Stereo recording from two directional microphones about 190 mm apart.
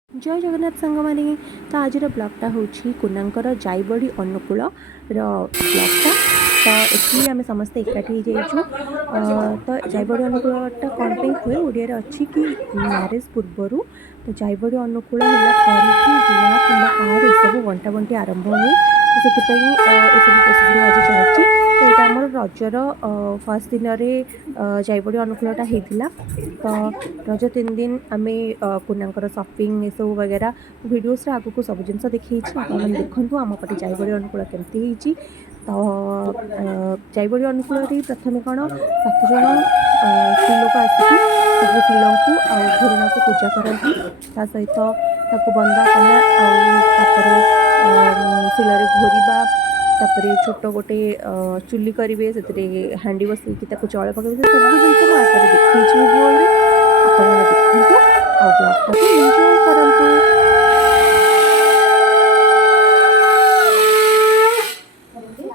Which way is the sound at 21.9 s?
15° right (ahead or behind).